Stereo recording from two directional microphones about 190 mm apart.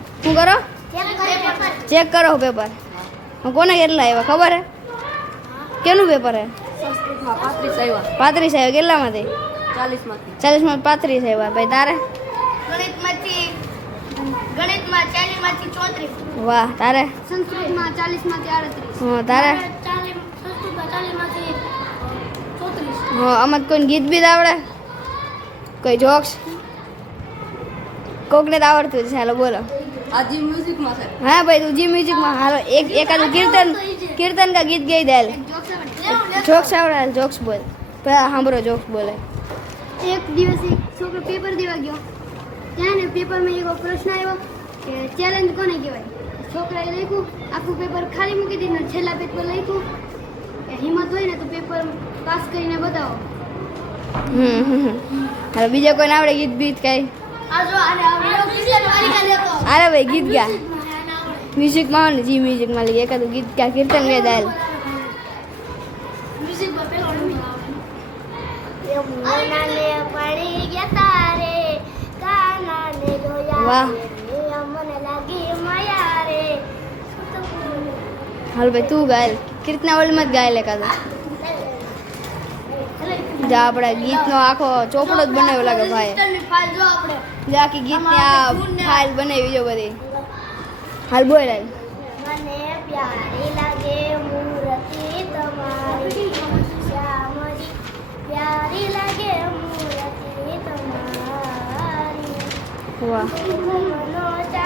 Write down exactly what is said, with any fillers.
શું કરો? ચેક કરો પેપર. કોને કેટલા આવ્યા ખબર હે? કેનું પેપર હે? પાંત્રીસ આવ્યા. પાંત્રીસ આવ્યા કેટલામાંથી? ચાલીસ માંથી. ચાલીસ માં પાંત્રીસ આવ્યા. ભાઈ તારે? ગણિતમાંથી ગણિતમાં ચાલીસ માંથી ચોત્રીસ. વાહ. તારે? સંસ્કૃતમાં ચાલીસ માંથી આડત્રીસ. હા. તારે? સંસ્કૃતમાં ચાલીસ માંથી ચોત્રીસ. હા. આમાં કોઈ ગીત બીત આવડે? કોઈ જોક્સ? કોકને તો આવડતું છે. હાલો બોલો. આ જી મ્યુઝિકમાં છે. હા ભાઈ તું જી મ્યુઝિકમાં. હાલો એક એકાદું કીર્તન કીર્તન કા ગીત ગાઈ દે. જોક્સ આવડે? જોક્સ બોલ. પેલા સાંભળો જોક્સ બોલે. એક દિવસ એક છોકરો પેપર દેવા ગયો. ત્યાં ને પેપરમાં એક પ્રશ્ન આવ્યો કે ચેલેન્જ કોને કહેવાય? છોકરાએ લખ્યું આખું પેપર ખાલી મૂકી દીધું. છેલ્લા પેપર લખ્યું કે હિંમત હોય ને તો પેપર પાસ કરીને બતાવો. હમ હવે બીજા કોઈને આવડે ગીત બીત કઈ? અરે ભાઈ ગીત ગા. મ્યુઝિકમાં આવે ને જી મ્યુઝિકમાં લઈએ એકાદું ગીત ગા. કીર્તન ગે દાલ. વાહ. હાલ ભાઈ તું ગાય. કીર્તના વર્લ્ડમાં જ ગાય એકાદું. જા આપણે ગીતનો આખો ચોપડો જ બનાવ્યો લાગે ભાઈ. જા આખી ગીતની આ ફાઇલ બનાવી જો બધી. હાલ બોલ. મને પ્યારી લાગે મૂર્તિ તમારી શ્યામજી. પ્યારી લાગે મૂર્તિ તમારી. વાહ.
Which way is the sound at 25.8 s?
Centre (ahead or behind).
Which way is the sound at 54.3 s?
Centre (ahead or behind).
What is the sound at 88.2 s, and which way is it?
A woman's voice, 5° right (ahead or behind).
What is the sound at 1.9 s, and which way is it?
A woman's voice, 5° right (ahead or behind).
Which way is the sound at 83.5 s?
Centre (ahead or behind).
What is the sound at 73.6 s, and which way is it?
A woman's voice, 5° left (ahead or behind).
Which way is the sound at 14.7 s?
5° left (ahead or behind).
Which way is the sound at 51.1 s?
5° left (ahead or behind).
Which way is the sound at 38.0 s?
10° left (ahead or behind).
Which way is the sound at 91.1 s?
10° left (ahead or behind).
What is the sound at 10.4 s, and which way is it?
A woman's voice, centre (ahead or behind).